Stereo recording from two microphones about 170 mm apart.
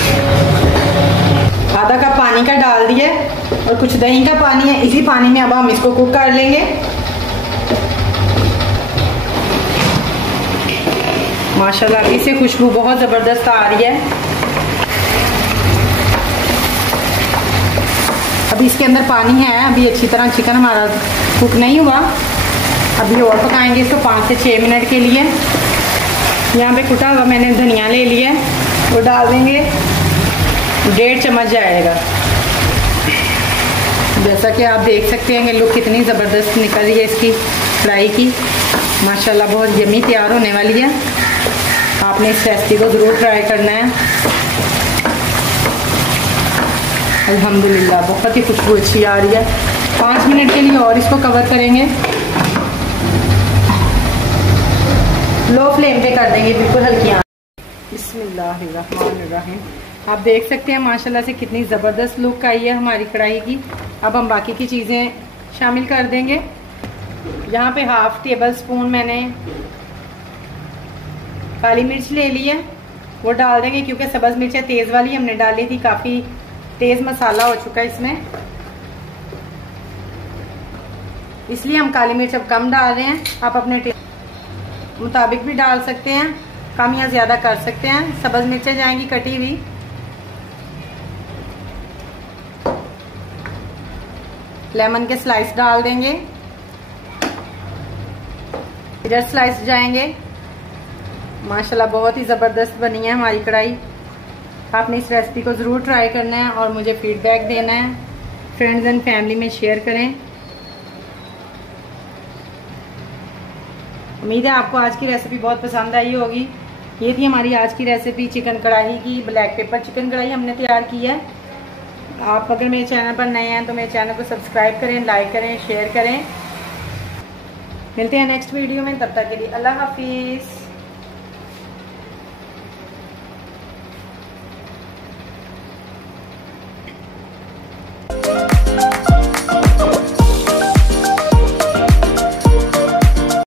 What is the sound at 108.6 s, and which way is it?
A woman's voice, 55° left (ahead or behind).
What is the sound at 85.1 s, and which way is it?
A woman's voice, 25° left (ahead or behind).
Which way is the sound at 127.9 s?
45° left (ahead or behind).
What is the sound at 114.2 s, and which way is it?
A woman's voice, 30° left (ahead or behind).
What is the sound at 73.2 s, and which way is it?
A woman's voice, 45° left (ahead or behind).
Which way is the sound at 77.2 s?
15° left (ahead or behind).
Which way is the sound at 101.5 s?
15° left (ahead or behind).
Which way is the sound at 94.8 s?
20° left (ahead or behind).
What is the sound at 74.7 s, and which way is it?
A woman's voice, 50° left (ahead or behind).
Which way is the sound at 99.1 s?
10° left (ahead or behind).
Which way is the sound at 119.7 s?
25° left (ahead or behind).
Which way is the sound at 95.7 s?
20° left (ahead or behind).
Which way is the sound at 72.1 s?
35° left (ahead or behind).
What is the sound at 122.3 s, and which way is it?
A woman's voice, 45° left (ahead or behind).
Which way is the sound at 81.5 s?
10° left (ahead or behind).